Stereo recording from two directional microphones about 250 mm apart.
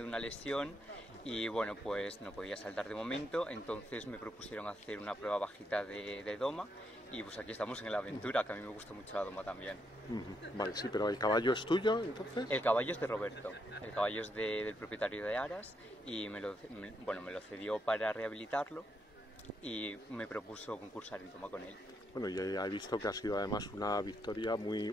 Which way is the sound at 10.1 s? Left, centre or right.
Centre.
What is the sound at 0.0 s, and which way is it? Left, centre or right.
Speech, centre.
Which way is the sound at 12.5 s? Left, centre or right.
Centre.